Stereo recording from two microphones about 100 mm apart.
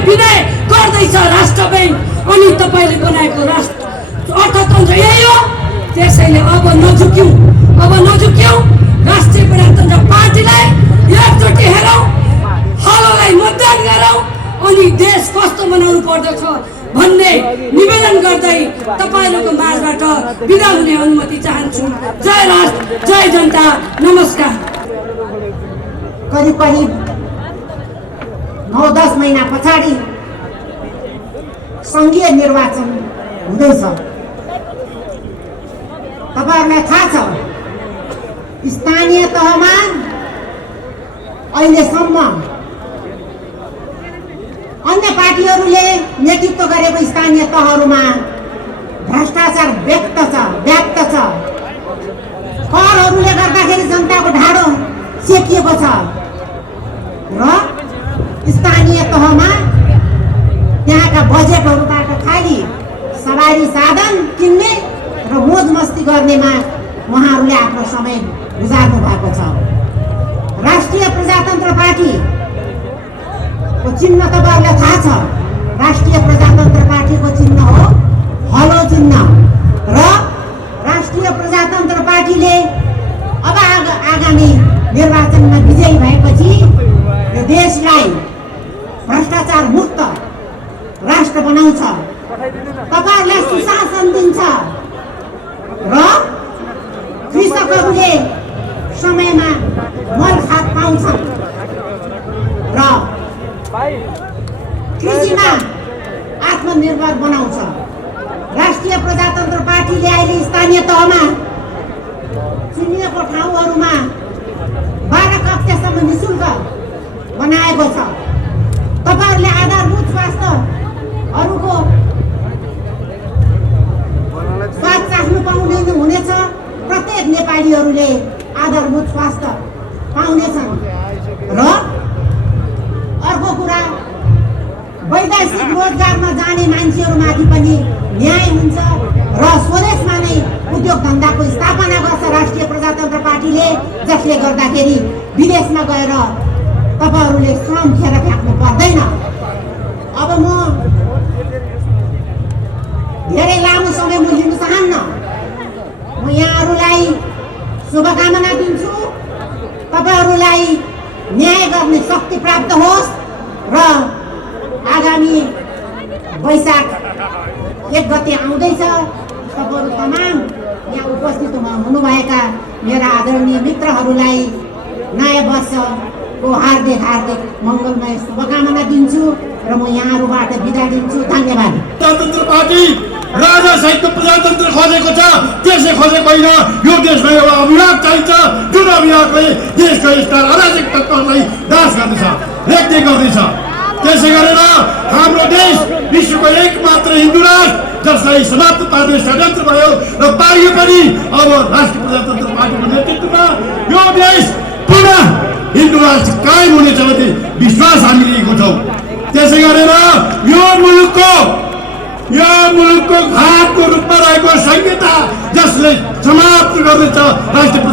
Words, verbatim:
विनय गर्दैछ राष्ट्र बैंक अनि तपाईले बनाएको राष्ट्र अर्थतन्त्र यही हो। त्यसैले अब नझुक्यौं अब नझुक्यौं राष्ट्रिय प्रजातन्त्र पार्टीलाई एकचोटि हेरौं हालोलाई मतदान गरौं अनि देश कस्तो बनाउनु पर्दछ भन्ने निवेदन गर्दै तपाईहरुको माझबाट बिदा हुने अनुमति चाहन्छु। जय राष्ट्र जय जनता नमस्कार। करिब करिब नौ दस महीना पछाडि संघीय निर्वाचन हुँदैछ। तपाईहरुलाई थाहा छ स्थानीय तहमा अहिलेसम्म अन्य पार्टीहरूले नेतृत्व गरेको स्थानीय तहहरूमा भ्रष्टाचार व्यक्त छ व्याप्त छ। करहरूले गर्दाखेरि जनताको ढाडो सेकिएको छ र स्थानीय तहमा त्यहाँका बजेटहरूबाट खाली सवारी साधन किन्ने र मोज मस्ती गर्नेमा उहाँहरूले आफ्नो समय गुजार्नु भएको छ। राष्ट्रिय प्रजातन्त्र पार्टी को चिन्ह तपाईहरुलाई थाहा छ। राष्ट्रिय प्रजातन्त्र पार्टीको चिन्ह हो हलो चिन्ह र राष्ट्रिय प्रजातन्त्र पार्टीले अब आगामी निर्वाचनमा विजयी भएपछि यो देशलाई भ्रष्टाचार मुक्त राष्ट्र बनाउँछ, तपाईहरुलाई सुशासन दिन्छ र कृषकहरूले समयमा मल खाद पाउँछन् र कृषिमा आत्मनिर्भर बनाउँछ। राष्ट्रिय प्रजातन्त्र पार्टीले अहिले स्थानीय तहमा चुनिएको ठाउँहरूमा बाह्र कक्षासम्म निःशुल्क बनाएको छ। तपाईहरुले आधारभूत स्वास्थ्यहरूको स्वाद चाख्नु पाउने हुनेछ। प्रत्येक नेपालीहरूले आधारभूत स्वास्थ्य पाउनेछन् र अर्को कुरा वैदेशिक रोजगारमा जाने मान्छेहरूमाथि पनि न्याय हुन्छ र स्वदेशमा नै उद्योग धन्दाको स्थापना गर्छ राष्ट्रिय प्रजातन्त्र पार्टीले, जसले गर्दाखेरि विदेशमा गएर तपाईहरुले श्रम खेर फ्याक्नु पर्दैन। अब म धेरै लामो समय म लिन चाहन्न। म यहाँहरूलाई शुभकामना दिन्छु, तपाईहरुलाई न्याय गर्ने शक्ति प्राप्त होस् र आगामी वैशाख एक गते आउँदैछ। तपाईहरु तमाम यहाँ उपस्थित हुनुभएका मेरा आदरणीय मित्रहरूलाई नयाँ वर्षको हार्दिक हार्दिक मङ्गलमय शुभकामना दिन्छु र म यहाँहरूबाट बिदा दिन्छु। धन्यवाद। प्रजातन्त्र पार्टी राजा सहितको प्रजातन्त्र खोजेको छ, त्यसै खोजेको होइन। यो देशमा एउटा अभियान चाहिन्छ जुन अभियानले देशको यस्ता अराजक तत्त्वहरूलाई नाश गर्नेछ, रेख्ने गर्नेछ। त्यसै गरेर हाम्रो देश विश्वको एकमात्र हिन्दू राष्ट्र जसलाई समाप्त पार्ने षड्यन्त्र भयो र पारियो पनि। अब राष्ट्रिय प्रजातन्त्र पार्टीको नेतृत्वमा यो देश पुनः हिन्दू राष्ट्र कायम हुनेछ भन्ने विश्वास हामी लिएको छौँ। त्यसै गरेर यो मुलुकको यो मुलुकको घाटको रूपमा रहेको संहिता जसले समाप्त गर्नेछ राष्ट्रिय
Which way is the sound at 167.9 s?
35° right (ahead or behind).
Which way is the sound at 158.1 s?
35° right (ahead or behind).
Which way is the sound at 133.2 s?
40° right (ahead or behind).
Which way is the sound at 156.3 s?
40° right (ahead or behind).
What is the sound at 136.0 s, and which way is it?
Speech, 35° right (ahead or behind).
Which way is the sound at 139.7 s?
35° right (ahead or behind).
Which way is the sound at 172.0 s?
40° right (ahead or behind).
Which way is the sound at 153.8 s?
40° right (ahead or behind).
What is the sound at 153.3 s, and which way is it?
A woman's voice, 40° right (ahead or behind).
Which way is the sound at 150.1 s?
40° right (ahead or behind).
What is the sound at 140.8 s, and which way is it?
Speech, 35° right (ahead or behind).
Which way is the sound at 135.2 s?
55° left (ahead or behind).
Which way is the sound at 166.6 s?
45° right (ahead or behind).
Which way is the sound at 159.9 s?
35° right (ahead or behind).